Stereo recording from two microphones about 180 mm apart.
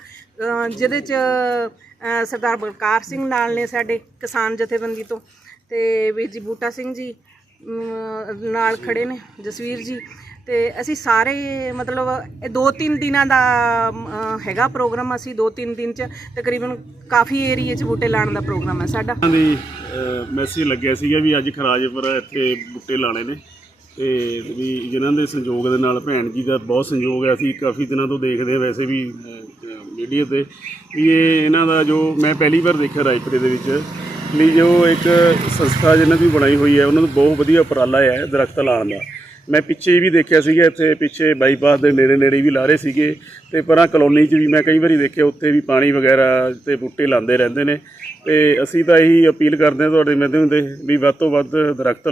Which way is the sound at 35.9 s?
10° left (ahead or behind).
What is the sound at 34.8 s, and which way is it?
Speech, 25° left (ahead or behind).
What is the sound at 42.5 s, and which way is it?
A man's voice, 10° left (ahead or behind).